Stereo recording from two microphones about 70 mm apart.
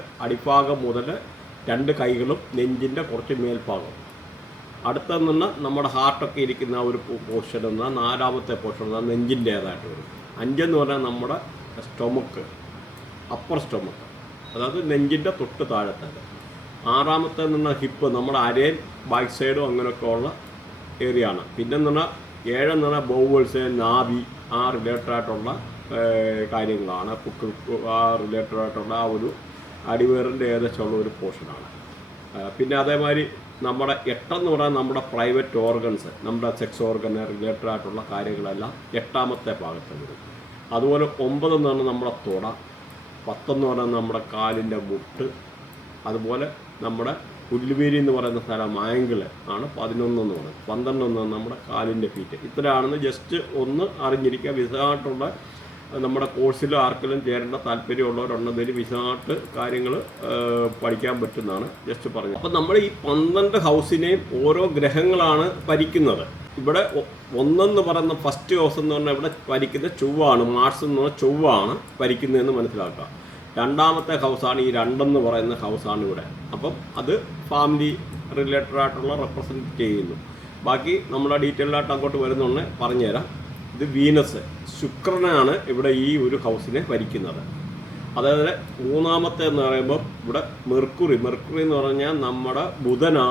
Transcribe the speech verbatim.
അടിഭാഗം മുതൽ രണ്ട് കൈകളും നെഞ്ചിൻ്റെ കുറച്ച് മേൽഭാഗം. അടുത്ത് നിന്ന് നമ്മുടെ ഹാർട്ടൊക്കെ ഇരിക്കുന്ന ഒരു പോർഷൻ എന്ന നാലാമത്തെ പോർഷൻ എന്നാൽ നെഞ്ചിൻ്റേതായിട്ട് വരും. അഞ്ചെന്ന് പറഞ്ഞാൽ നമ്മുടെ സ്റ്റൊമക്ക്, അപ്പർ സ്റ്റൊമക്ക്, അതായത് നെഞ്ചിൻ്റെ തൊട്ട് താഴത്തേത്. ആറാമത്തെ നിന്ന് ഹിപ്പ്, നമ്മുടെ അരയും ബാക്ക് സൈഡും അങ്ങനെയൊക്കെ ഉള്ള ഏരിയ ആണ്. പിന്നെ എന്ന് പറഞ്ഞാൽ ഏഴെന്ന് പറഞ്ഞാൽ ബൗവൽസ്, നാഭി, ആ റിലേറ്റഡ് ആയിട്ടുള്ള കാര്യങ്ങളാണ്. പുക്ക് ആ റിലേറ്റഡ് ആയിട്ടുള്ള ആ ഒരു അടിവേറിൻ്റെ ഏകദേശമുള്ള ഒരു പോർഷനാണ്. പിന്നെ അതേമാതിരി നമ്മുടെ എട്ടെന്ന് പറഞ്ഞാൽ നമ്മുടെ പ്രൈവറ്റ് ഓർഗൻസ്, നമ്മുടെ സെക്സ് ഓർഗന് റിലേറ്റഡ് ആയിട്ടുള്ള കാര്യങ്ങളെല്ലാം എട്ടാമത്തെ ഭാഗത്ത് വരും. അതുപോലെ ഒമ്പതെന്ന് പറഞ്ഞാൽ നമ്മുടെ തുട, പത്തെന്ന് പറഞ്ഞാൽ നമ്മുടെ കാലിൻ്റെ മുട്ട്, അതുപോലെ നമ്മുടെ പുല്ലുവേരി എന്ന് പറയുന്ന സ്ഥലം ആംഗിള് ആണ് പതിനൊന്നെന്ന് പറയുന്നത്. പന്ത്രണ്ടെന്ന് നമ്മുടെ കാലിൻ്റെ ഫീറ്റ്. ഇത്രയാണെന്ന് ജസ്റ്റ് ഒന്ന് അറിഞ്ഞിരിക്കുക. വിശദമായിട്ടുള്ള നമ്മുടെ കോഴ്സിൽ ആർക്കെങ്കിലും ചേരേണ്ട താല്പര്യമുള്ളവരുണ്ടെങ്കിൽ വിശദമായിട്ട് കാര്യങ്ങൾ പഠിക്കാൻ പറ്റുന്നതാണ്, ജസ്റ്റ് പറഞ്ഞു. അപ്പം നമ്മൾ ഈ പന്ത്രണ്ട് ഹൗസിനെയും ഓരോ ഗ്രഹങ്ങളാണ് ഭരിക്കുന്നത്. ഇവിടെ ഒന്നെന്ന് പറയുന്ന ഫസ്റ്റ് ഹൗസ് എന്ന് പറഞ്ഞാൽ ഇവിടെ ഭരിക്കുന്ന ചൊവ്വാണ്. മാർസ് എന്ന് പറഞ്ഞാൽ ചൊവ്വാണ് ഭരിക്കുന്നതെന്ന് മനസ്സിലാക്കുക. രണ്ടാമത്തെ ഹൗസാണ് ഈ രണ്ടെന്ന് പറയുന്ന ഹൗസാണ് ഇവിടെ. അപ്പം അത് ഫാമിലി റിലേറ്റഡ് ആയിട്ടുള്ള റെപ്രസെൻറ്റ് ചെയ്യുന്നു. ബാക്കി നമ്മുടെ ഡീറ്റെയിൽഡായിട്ട് അങ്ങോട്ട് വരുന്നുണ്ട് പറഞ്ഞുതരാം. ഇത് വീനസ്, ശുക്രനാണ് ഇവിടെ ഈ ഒരു ഹൗസിനെ ഭരിക്കുന്നത്. അതായത് മൂന്നാമത്തെ എന്ന് പറയുമ്പോൾ ഇവിടെ മെർക്കുറി, മെർക്കുറി എന്ന് പറഞ്ഞാൽ നമ്മുടെ ബുധനാണ്.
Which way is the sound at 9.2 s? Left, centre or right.
Centre.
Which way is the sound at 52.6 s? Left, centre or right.
Centre.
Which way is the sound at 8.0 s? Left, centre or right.
Centre.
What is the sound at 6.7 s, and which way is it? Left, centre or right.
A man's voice, left.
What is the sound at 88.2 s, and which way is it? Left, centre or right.
A man's voice, centre.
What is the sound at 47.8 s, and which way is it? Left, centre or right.
Speech, centre.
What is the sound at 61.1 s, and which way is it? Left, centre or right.
Speech, left.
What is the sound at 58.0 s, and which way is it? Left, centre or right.
Speech, left.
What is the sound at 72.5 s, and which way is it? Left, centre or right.
A man's voice, left.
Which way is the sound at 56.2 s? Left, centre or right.
Centre.